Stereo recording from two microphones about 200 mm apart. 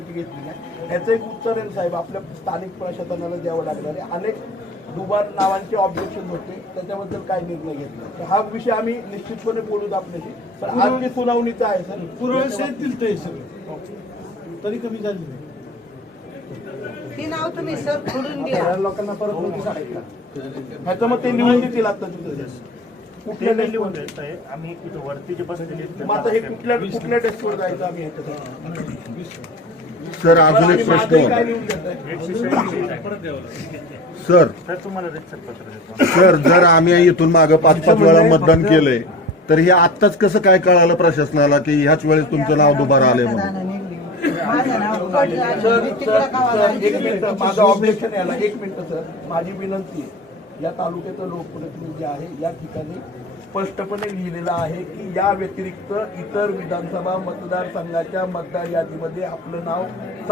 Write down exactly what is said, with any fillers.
घेतली आहे याचं एक उत्तर आहे साहेब आपल्या स्थानिक प्रशासनाला द्यावं लागणार आहे. अनेक दुबार नावांचे ऑब्जेक्शन होते त्याच्याबद्दल काय निर्णय घेतला हा विषय आम्ही निश्चितपणे बोलूच आपल्याशी. पण आज सुनावणीचा आहे सर पुरावे दिलतंय सगळं तरी कमी झाली नाही ती नाव तुम्ही सर खोडून द्या लोकांना परत नोटीस आणायला ह्याचं मग ते निवडून देतील आता कुठल्या निवडून देत आहे आम्ही इथं वरती जे बसलेले मग आता हे कुठल्या कुठल्या डेस्कवर जायचं आम्ही ह्याच्यात सर अजून एक प्रश्न सर सर जर आम्ही इथून मागं पाच पाच वेळा मतदान केलंय तर हे आत्ताच कसं काय कळालं प्रशासनाला की ह्याच वेळेस तुमचं नाव दुबारा आलंय म्हणून एक मिनिट माझं ऑब्जेक्शन याला एक मिनिट सर माझी विनंती आहे या तालुक्याचं लोकप्रतिनिधी जे आहे या ठिकाणी स्पष्टपणे लिहिलेलं आहे की या व्यतिरिक्त इतर विधानसभा मतदारसंघाच्या मतदार यादीमध्ये आपलं नाव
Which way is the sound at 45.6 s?
20° left (ahead or behind).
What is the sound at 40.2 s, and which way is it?
A man's voice, 50° left (ahead or behind).